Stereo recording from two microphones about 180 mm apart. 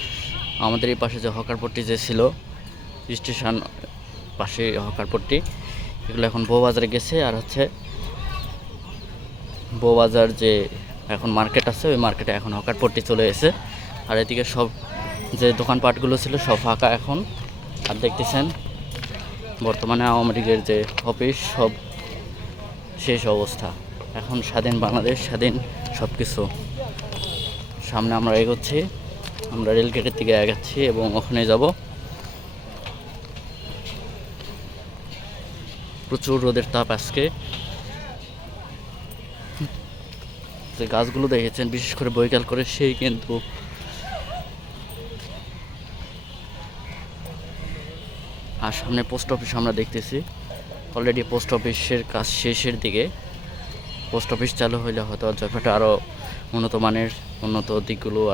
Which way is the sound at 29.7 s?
15° right (ahead or behind).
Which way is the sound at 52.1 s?
10° right (ahead or behind).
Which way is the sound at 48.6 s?
10° right (ahead or behind).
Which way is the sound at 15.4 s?
15° right (ahead or behind).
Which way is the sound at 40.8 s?
15° right (ahead or behind).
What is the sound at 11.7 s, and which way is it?
Speech, 15° right (ahead or behind).